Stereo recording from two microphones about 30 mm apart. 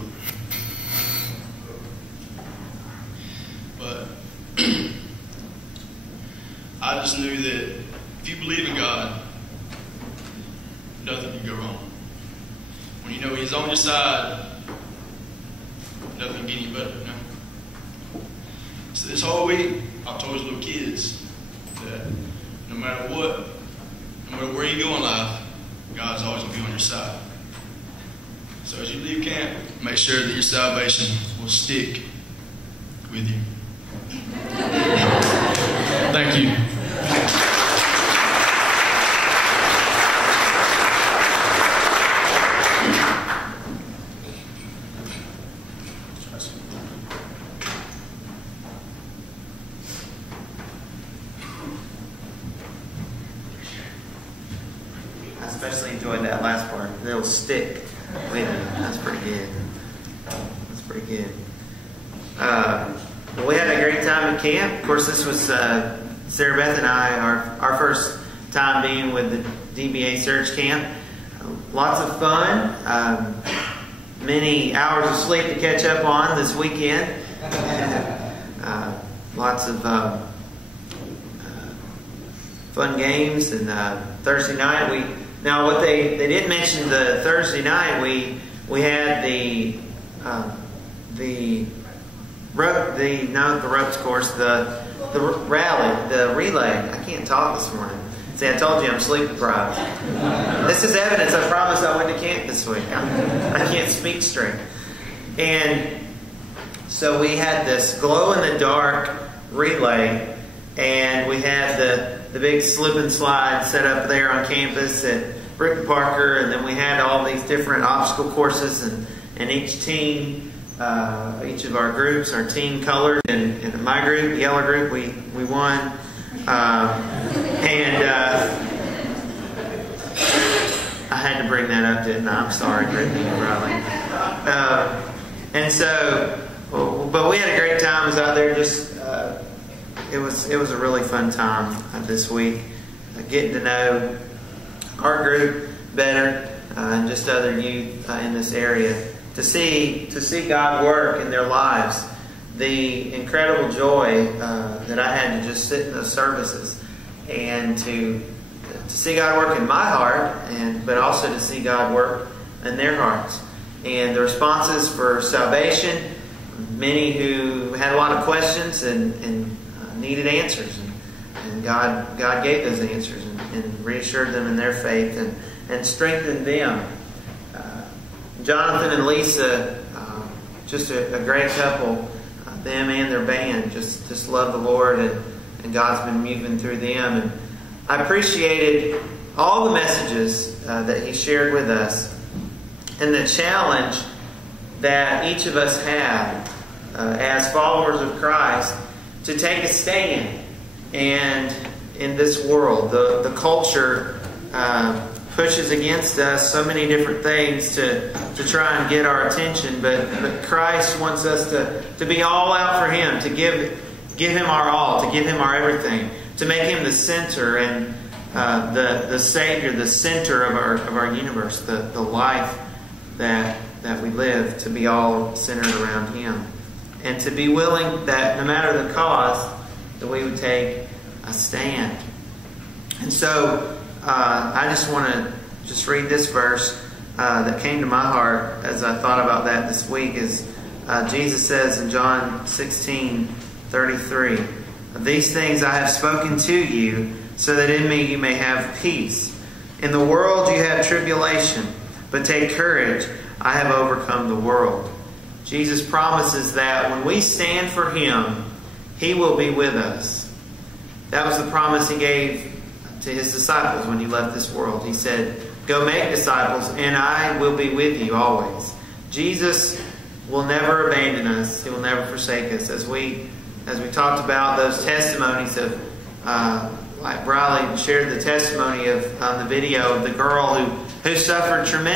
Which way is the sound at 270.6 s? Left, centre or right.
Centre.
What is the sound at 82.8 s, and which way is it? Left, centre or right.
Speech, right.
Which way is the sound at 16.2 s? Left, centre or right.
Right.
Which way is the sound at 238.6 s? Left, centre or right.
Right.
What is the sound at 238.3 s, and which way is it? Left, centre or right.
Speech, centre.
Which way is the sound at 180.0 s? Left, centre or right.
Right.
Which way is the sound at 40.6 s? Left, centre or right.
Centre.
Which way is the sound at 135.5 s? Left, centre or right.
Right.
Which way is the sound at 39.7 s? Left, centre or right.
Right.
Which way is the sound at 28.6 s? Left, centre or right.
Right.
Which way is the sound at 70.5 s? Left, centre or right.
Right.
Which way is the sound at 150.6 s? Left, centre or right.
Right.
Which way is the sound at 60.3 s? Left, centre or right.
Right.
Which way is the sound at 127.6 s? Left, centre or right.
Right.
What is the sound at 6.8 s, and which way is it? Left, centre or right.
A man's voice, right.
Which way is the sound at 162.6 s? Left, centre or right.
Right.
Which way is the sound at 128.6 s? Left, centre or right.
Right.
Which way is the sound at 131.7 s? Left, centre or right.
Right.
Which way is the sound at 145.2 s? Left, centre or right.
Right.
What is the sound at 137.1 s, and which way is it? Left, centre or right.
A man's voice, right.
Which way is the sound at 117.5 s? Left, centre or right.
Right.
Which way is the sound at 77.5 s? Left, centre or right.
Right.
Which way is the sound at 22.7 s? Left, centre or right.
Right.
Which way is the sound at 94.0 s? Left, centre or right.
Right.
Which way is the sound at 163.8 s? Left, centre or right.
Right.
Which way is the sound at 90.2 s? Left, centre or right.
Right.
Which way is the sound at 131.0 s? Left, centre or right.
Right.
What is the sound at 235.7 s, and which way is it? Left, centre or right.
A man's voice, right.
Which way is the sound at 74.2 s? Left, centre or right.
Right.